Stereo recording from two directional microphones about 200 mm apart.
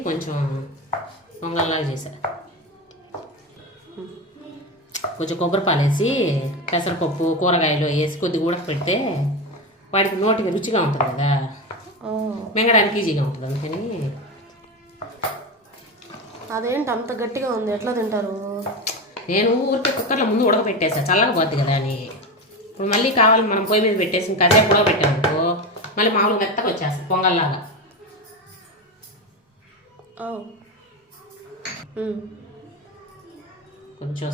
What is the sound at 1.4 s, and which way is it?
Speech, 35° left (ahead or behind).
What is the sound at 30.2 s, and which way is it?
A woman's voice, 10° right (ahead or behind).